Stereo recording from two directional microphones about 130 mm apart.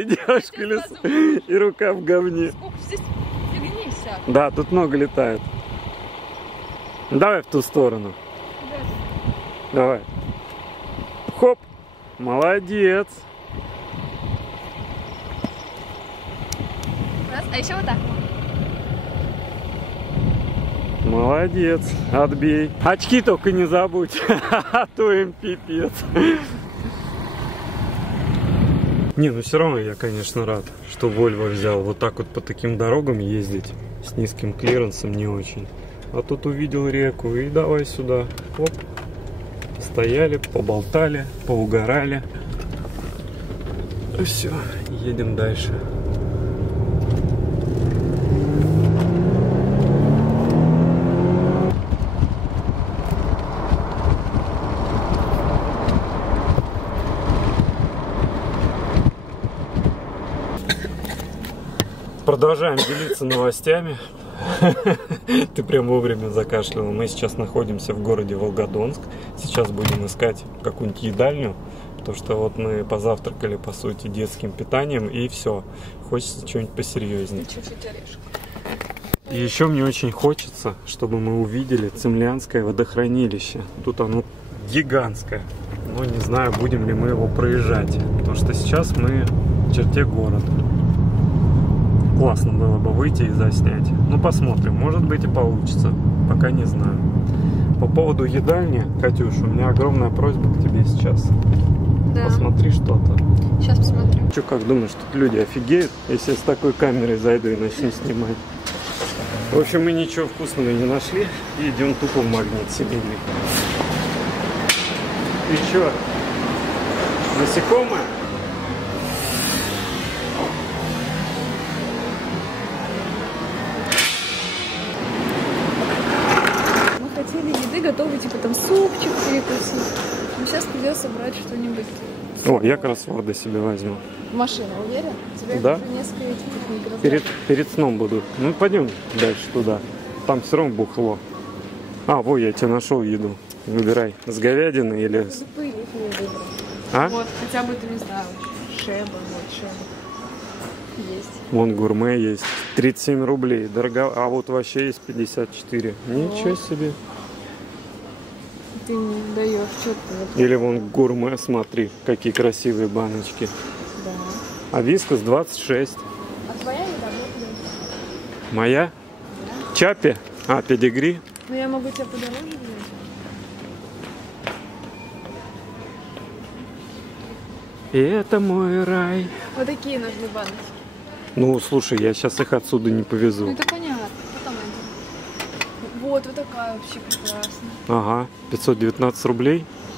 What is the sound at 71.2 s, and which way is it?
Speech, centre (ahead or behind).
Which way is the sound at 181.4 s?
5° right (ahead or behind).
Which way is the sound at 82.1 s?
30° right (ahead or behind).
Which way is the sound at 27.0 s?
30° right (ahead or behind).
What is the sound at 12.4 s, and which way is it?
Speech, 5° right (ahead or behind).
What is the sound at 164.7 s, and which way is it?
Speech, 20° right (ahead or behind).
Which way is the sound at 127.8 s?
15° right (ahead or behind).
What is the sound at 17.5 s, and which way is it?
A man's voice, 5° right (ahead or behind).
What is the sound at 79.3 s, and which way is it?
Speech, centre (ahead or behind).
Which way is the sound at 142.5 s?
20° right (ahead or behind).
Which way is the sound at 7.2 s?
10° right (ahead or behind).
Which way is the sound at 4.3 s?
5° right (ahead or behind).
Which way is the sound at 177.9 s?
Centre (ahead or behind).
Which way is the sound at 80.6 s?
15° right (ahead or behind).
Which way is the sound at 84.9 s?
15° right (ahead or behind).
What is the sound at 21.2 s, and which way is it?
A man's voice, 10° right (ahead or behind).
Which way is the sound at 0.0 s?
5° right (ahead or behind).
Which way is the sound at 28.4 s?
10° right (ahead or behind).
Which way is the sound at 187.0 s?
5° right (ahead or behind).